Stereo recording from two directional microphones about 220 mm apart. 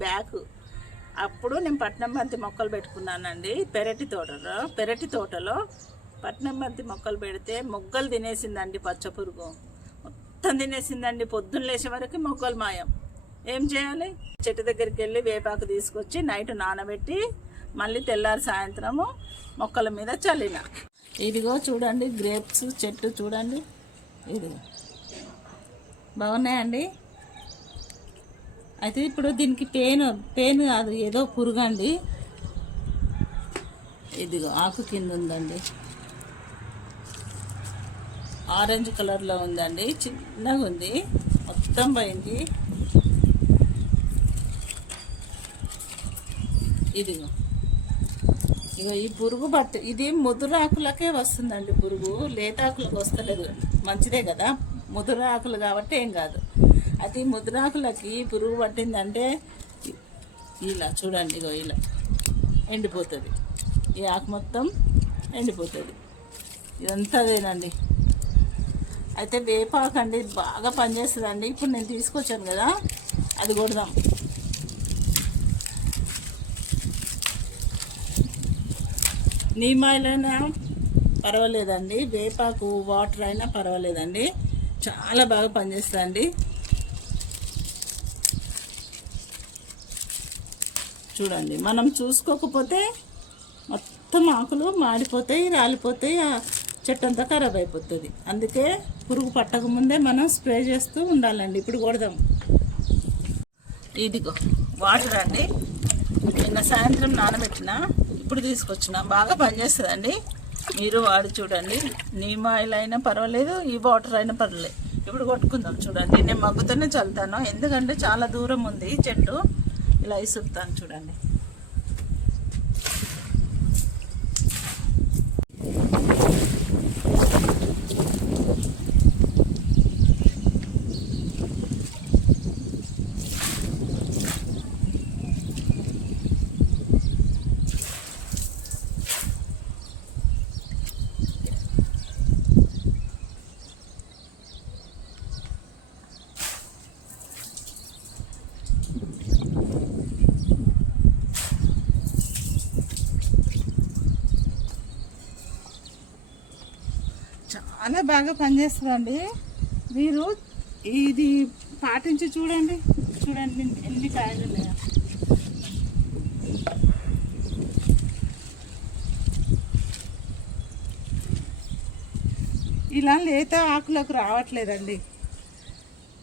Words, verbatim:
Back. అప్పుడు నేను పట్నం బంతి మొక్కలు పెట్టుకున్నానండి పెరటి తోటలో. పెరటి తోటలో పట్నం బంతి మొక్కలు పెడితే మొగ్గలు తినేసిందండి పచ్చపురుగు, మొత్తం తినేసిందండి. పొద్దున్న లేచే వరకు మొగ్గలు మాయం. ఏం చేయాలి? చెట్టు దగ్గరికి వెళ్ళి వేపాకు తీసుకొచ్చి నైట్ నానబెట్టి మళ్ళీ తెల్లారి సాయంత్రము మొక్కల మీద చల్లిన. ఇదిగో చూడండి గ్రేప్స్ చెట్టు చూడండి, ఇది బాగున్నాయండి. అయితే ఇప్పుడు దీనికి పెయిన్ పెయిన్ కాదు, ఏదో పురుగు అండి. ఇదిగో ఆకు కింద ఉందండి, ఆరెంజ్ కలర్లో ఉందండి, చిన్నగా ఉంది, మొత్తం పోయింది. ఇదిగో ఇగో ఈ పురుగు బట్ ఇది ముదురాకులకే వస్తుందండి పురుగు, లేతాకులకు వస్తలేదు. మంచిదే కదా, ముదురాకులు కాబట్టి ఏం కాదు. అది ముదురాకులకి పురుగు పట్టిందంటే ఇలా చూడండి, ఇగో ఇలా ఎండిపోతుంది. ఈ ఆకు మొత్తం ఎండిపోతుంది. ఇదంతా అదేనండి. అయితే వేపాకు అండి బాగా పనిచేస్తుందండి. ఇప్పుడు నేను తీసుకొచ్చాను కదా, అది కొడదాం. నీమ్ ఆయిల్ అయినా పర్వాలేదండి, వేపాకు వాటర్ అయినా పర్వాలేదండి, చాలా బాగా పనిచేస్తుందండి. చూడండి, మనం చూసుకోకపోతే మొత్తం ఆకులు మాడిపోతాయి, రాలిపోతాయి, ఆ చెట్టు అంతా ఖరాబ్ అయిపోతుంది. అందుకే పురుగు పట్టకముందే మనం స్ప్రే చేస్తూ ఉండాలండి. ఇప్పుడు కొడదాం. ఇదిగో వాటర్ అండి, నిన్న సాయంత్రం నానబెట్టిన, ఇప్పుడు తీసుకొచ్చిన. బాగా పనిచేస్తుందండి, మీరు వాడి చూడండి. నీమ్ ఆయిల్ అయినా పర్వాలేదు, ఈ వాటర్ అయినా పర్వాలేదు. ఇప్పుడు కొట్టుకుందాం. చూడండి, నేను మగ్గుతోనే చల్లుతాను, ఎందుకంటే చాలా దూరం ఉంది చెట్టు. ఇలా ఇసురుతాను చూడండి. చాలా బాగా పనిచేస్తుందండి. మీరు ఇది పాటించి చూడండి. చూడండి ఎన్ని కాయలు ఉన్నాయో. ఇలా లేత ఆకులకు రావట్లేదండి.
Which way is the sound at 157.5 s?
40° right (ahead or behind).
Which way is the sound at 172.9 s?
40° left (ahead or behind).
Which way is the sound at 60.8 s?
35° left (ahead or behind).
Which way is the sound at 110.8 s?
20° right (ahead or behind).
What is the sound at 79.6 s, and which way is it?
Speech, 35° left (ahead or behind).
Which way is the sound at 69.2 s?
15° left (ahead or behind).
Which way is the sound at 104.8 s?
10° right (ahead or behind).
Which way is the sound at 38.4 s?
25° left (ahead or behind).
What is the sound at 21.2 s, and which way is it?
A woman's voice, 25° left (ahead or behind).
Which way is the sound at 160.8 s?
40° left (ahead or behind).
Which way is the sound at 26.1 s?
20° left (ahead or behind).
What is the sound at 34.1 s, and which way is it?
Speech, 35° left (ahead or behind).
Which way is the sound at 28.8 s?
20° left (ahead or behind).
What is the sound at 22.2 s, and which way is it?
A woman's voice, 25° left (ahead or behind).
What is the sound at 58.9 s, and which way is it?
Speech, 30° left (ahead or behind).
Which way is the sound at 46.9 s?
30° left (ahead or behind).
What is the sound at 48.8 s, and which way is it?
A man's voice, 30° left (ahead or behind).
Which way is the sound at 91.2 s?
35° left (ahead or behind).